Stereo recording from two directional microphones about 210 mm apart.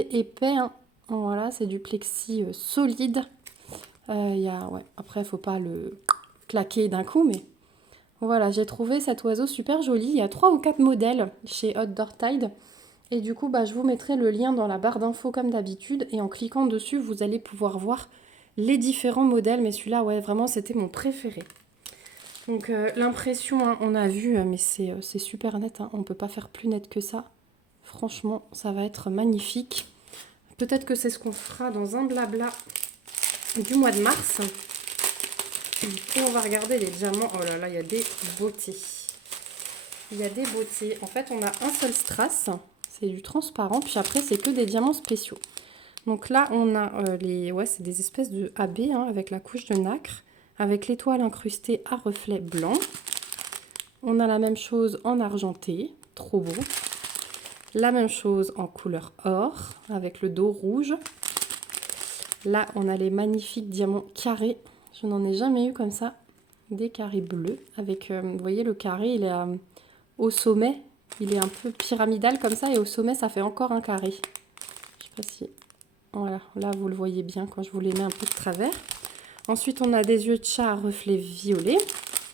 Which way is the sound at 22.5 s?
60° right (ahead or behind).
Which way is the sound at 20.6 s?
50° right (ahead or behind).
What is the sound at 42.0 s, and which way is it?
Speech, 40° right (ahead or behind).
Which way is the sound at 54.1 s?
30° right (ahead or behind).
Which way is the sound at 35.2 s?
35° right (ahead or behind).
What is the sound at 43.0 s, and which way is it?
Speech, 25° right (ahead or behind).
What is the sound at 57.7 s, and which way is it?
Speech, 35° right (ahead or behind).